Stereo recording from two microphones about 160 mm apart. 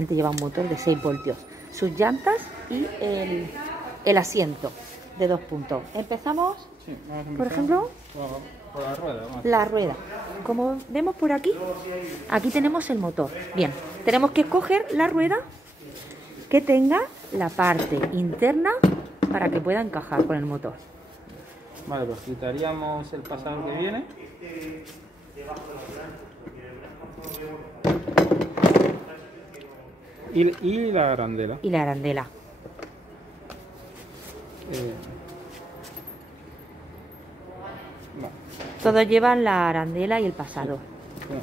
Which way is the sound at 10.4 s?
Centre (ahead or behind).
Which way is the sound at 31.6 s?
Centre (ahead or behind).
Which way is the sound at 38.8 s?
5° right (ahead or behind).